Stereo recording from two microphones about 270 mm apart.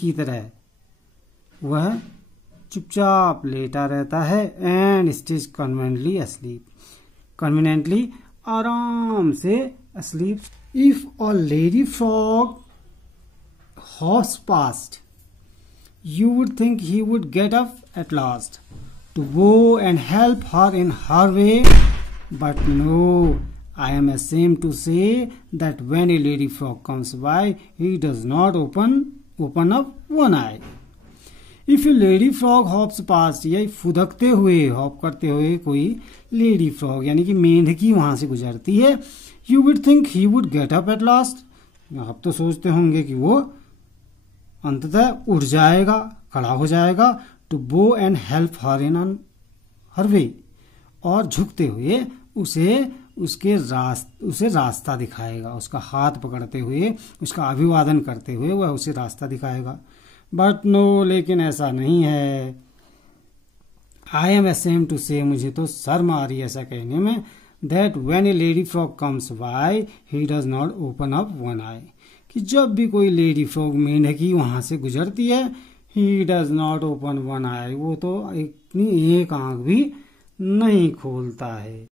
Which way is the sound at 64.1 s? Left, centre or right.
Centre.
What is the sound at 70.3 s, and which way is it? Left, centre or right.
Speech, left.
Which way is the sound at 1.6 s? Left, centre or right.
Centre.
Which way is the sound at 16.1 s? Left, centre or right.
Left.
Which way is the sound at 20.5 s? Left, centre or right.
Left.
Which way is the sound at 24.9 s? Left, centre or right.
Left.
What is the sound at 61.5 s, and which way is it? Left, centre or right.
A man's voice, centre.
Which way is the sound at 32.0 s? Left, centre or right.
Left.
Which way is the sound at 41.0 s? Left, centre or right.
Left.